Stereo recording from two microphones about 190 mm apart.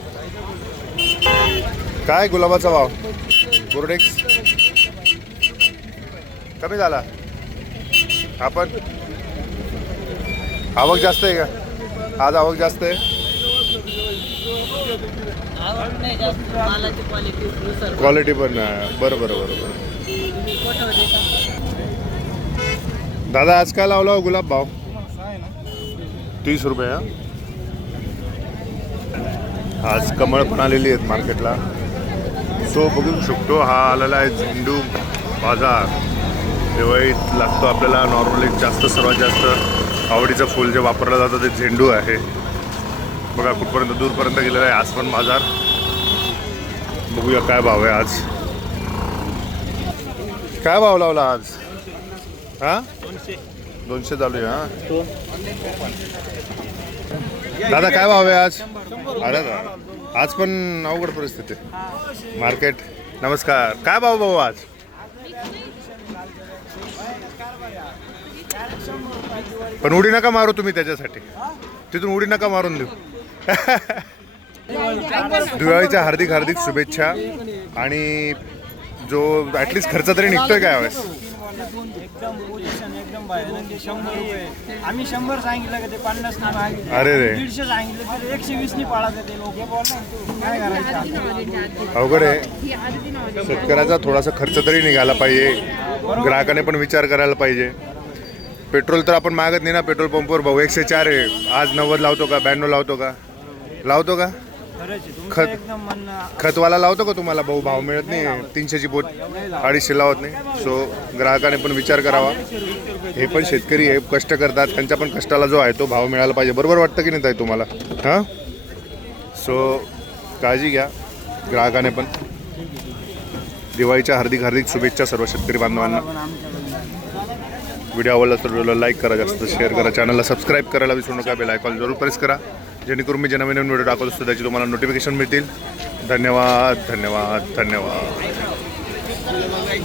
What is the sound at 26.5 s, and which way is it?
Speech, 5° right (ahead or behind).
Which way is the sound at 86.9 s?
15° right (ahead or behind).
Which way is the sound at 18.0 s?
25° right (ahead or behind).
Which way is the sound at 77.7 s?
20° right (ahead or behind).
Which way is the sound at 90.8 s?
65° right (ahead or behind).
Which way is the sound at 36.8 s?
15° left (ahead or behind).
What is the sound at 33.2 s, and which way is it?
Speech, 15° right (ahead or behind).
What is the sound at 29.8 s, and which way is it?
Speech, 10° right (ahead or behind).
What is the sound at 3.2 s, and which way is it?
Vehicle, 70° right (ahead or behind).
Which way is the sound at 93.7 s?
25° right (ahead or behind).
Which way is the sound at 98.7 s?
5° right (ahead or behind).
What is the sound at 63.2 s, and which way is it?
Speech, 10° right (ahead or behind).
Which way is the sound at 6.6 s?
5° right (ahead or behind).